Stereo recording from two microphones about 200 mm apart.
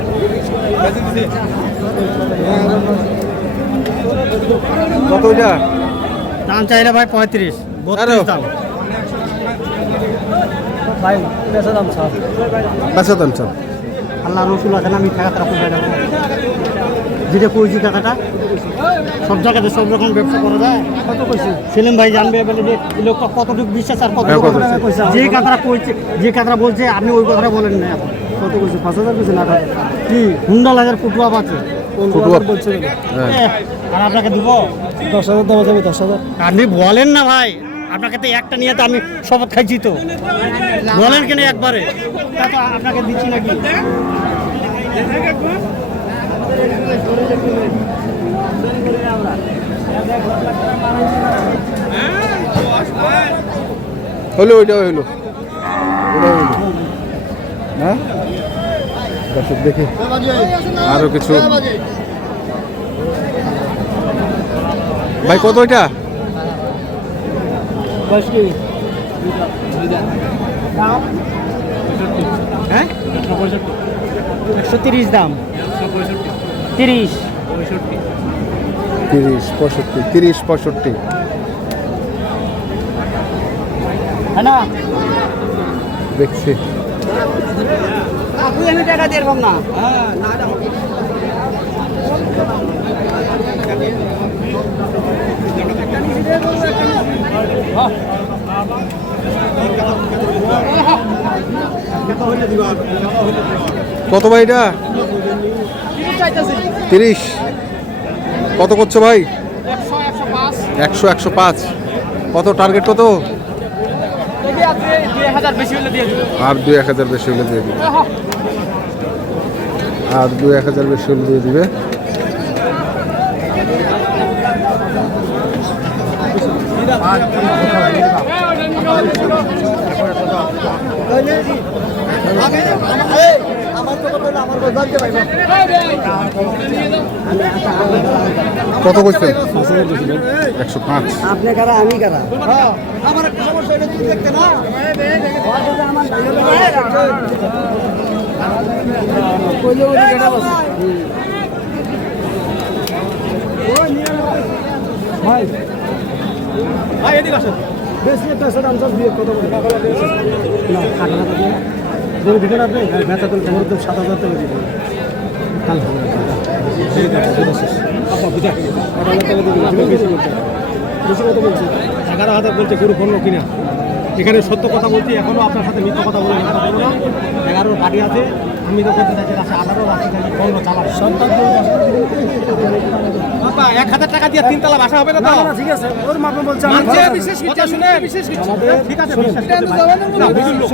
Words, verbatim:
কত এটা দাম চাইলে ভাই পঁয়ত্রিশ বত্রিশ দাম ভাই বেচা দাম স্যার বেচা দাম স্যার আল্লাহ রসুল আছে না আমি টাকা টাকা পয়সা দেবো যেটা কইছি টাকাটা সব জায়গাতে সব রকম ব্যবসা করা যায় কত কইছি সেলিম ভাই জানবে বলে যে লোক কতটুকু বিশ্বাস আর কত কইছে যে কথাটা কইছে যে কথাটা বলছে আপনি ওই কথাটা বলেন না কত কইছে পাঁচ হাজার কইছে না কি হুন্ডা লাগার ফুটুয়া আছে ফুটুয়া বলছে আর আপনাকে দিব দশ হাজার দেওয়া যাবে দশ হাজার আপনি বলেন না ভাই আপনাকে তো একটা নিয়ে তো আমি শপথ খাইছি তো বলেন কেন একবারে আপনাকে দিচ্ছি নাকি হলো ওইটা হইলো হ্যাঁ দর্শক দেখে আরো কিছু ভাই কত ওইটা হ্যাঁ একশো তিরিশ দাম তিরিশ তিরিশ পঁয়ষট্টি তিরিশ পঁয়ষট্টি হ্যাঁ না দেখছি আমি টাকা দিয়ে এরকম না কত ভাই এটা তিরিশ কত করছো ভাই একশো একশো পাঁচ কত টার্গেট কত আর দুই এক হাজার বেশি হলে দিয়ে দিবে আর দুই এক হাজার বেশি হলে দিয়ে দিবে কত করছেন একশো পাঁচ আপনি কারা আমি কারা আমার একটা সমস্যা এটা তুমি দেখতে না ভাই ভাই এদিকে আসেন বেশি পেশা দাম সব দিয়ে কত বলে না আট হাজার টাকা যদি ভিতরে আপনি ব্যথা তুলতে বলতে সাত হাজার টাকা দিবেন কাল হবে আপা বুঝা আট হাজার টাকা দিবেন বেশি বলতে বেশি কত বলছে এগারো হাজার বলছে গরু পণ্য কিনা এখানে সত্য কথা বলছি এখনো আপনার সাথে মিথ্যা কথা বলে না এগারোর গাড়ি আছে আমি তো করতে চাইছি রাস্তা আঠারো রাস্তা পণ্য চালাবো বাবা এক হাজার টাকা দিয়ে তিনতলা বাসা হবে না তো ঠিক আছে ওর মাপে বলছে বিশেষ কিছু শুনে বিশেষ কিছু ঠিক আছে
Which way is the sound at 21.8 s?
35° left (ahead or behind).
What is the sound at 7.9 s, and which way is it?
A man's voice, centre (ahead or behind).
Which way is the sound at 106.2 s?
15° right (ahead or behind).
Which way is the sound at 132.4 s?
40° left (ahead or behind).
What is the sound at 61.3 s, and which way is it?
Speech, 50° right (ahead or behind).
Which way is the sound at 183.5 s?
60° left (ahead or behind).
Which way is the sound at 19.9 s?
50° left (ahead or behind).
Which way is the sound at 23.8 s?
30° left (ahead or behind).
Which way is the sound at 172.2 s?
40° left (ahead or behind).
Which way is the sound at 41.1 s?
60° left (ahead or behind).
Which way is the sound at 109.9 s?
30° right (ahead or behind).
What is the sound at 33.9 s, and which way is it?
Speech, 45° left (ahead or behind).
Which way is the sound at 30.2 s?
15° left (ahead or behind).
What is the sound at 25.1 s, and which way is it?
Speech, 10° left (ahead or behind).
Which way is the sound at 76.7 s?
Centre (ahead or behind).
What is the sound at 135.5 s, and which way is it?
Speech, 60° left (ahead or behind).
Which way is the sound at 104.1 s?
Centre (ahead or behind).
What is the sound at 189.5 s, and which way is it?
Speech, 55° left (ahead or behind).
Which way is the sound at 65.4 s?
Centre (ahead or behind).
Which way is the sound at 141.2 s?
35° right (ahead or behind).